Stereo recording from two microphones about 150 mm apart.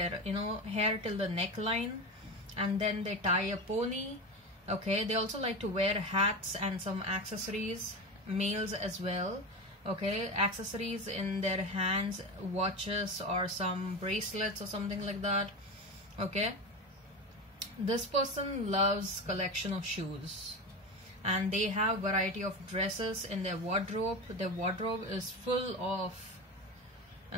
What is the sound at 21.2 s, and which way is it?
Speech, 50° right (ahead or behind).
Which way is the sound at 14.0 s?
50° right (ahead or behind).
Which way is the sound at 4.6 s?
45° right (ahead or behind).